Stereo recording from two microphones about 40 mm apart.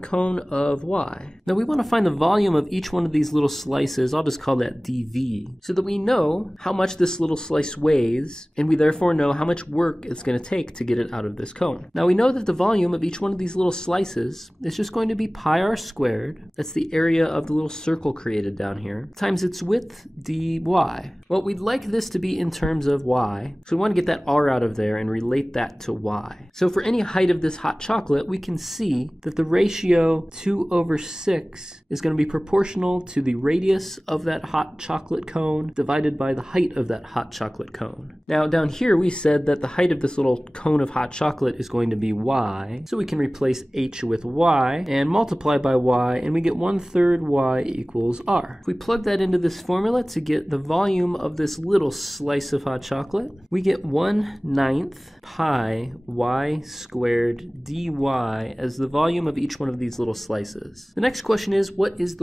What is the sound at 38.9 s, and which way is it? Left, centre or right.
Speech, left.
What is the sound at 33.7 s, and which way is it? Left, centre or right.
Speech, centre.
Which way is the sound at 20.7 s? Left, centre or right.
Centre.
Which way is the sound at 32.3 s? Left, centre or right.
Right.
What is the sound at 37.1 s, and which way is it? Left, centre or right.
Speech, centre.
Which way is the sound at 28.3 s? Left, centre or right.
Centre.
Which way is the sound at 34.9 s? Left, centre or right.
Centre.